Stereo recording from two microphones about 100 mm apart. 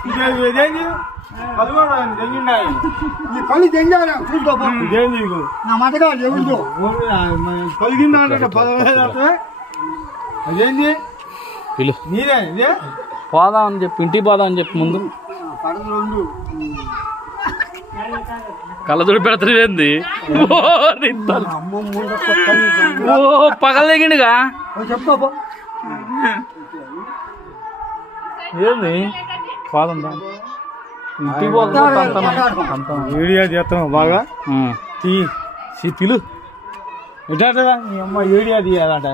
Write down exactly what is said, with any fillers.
ఇదేంది కలవాడు తెంగిండాయి నీ కళ్ళు తెంగారా చూసుకో ఇదేంది నా మాట కాదు ఎవరిదో కలిగిందా అంటే పదవేలు అదేంది నీదే ఇదే పోదాం అని చెప్పి ఇంటికి పోదాం అని చెప్పి ముందు కళ్ళజోడు పెడతారు ఏంది ఓ పగల దిగిండుగా చెప్పు ఏంది పోదా ఇంటికి పోతా ఏడియా చేస్తాం బాగా తీ తిలు అమ్మ ఏడియా తీయాలంట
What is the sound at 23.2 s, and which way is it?
Speech, 5° right (ahead or behind).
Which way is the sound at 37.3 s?
90° left.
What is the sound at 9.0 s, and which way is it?
Speech, 90° left.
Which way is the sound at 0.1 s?
15° left (ahead or behind).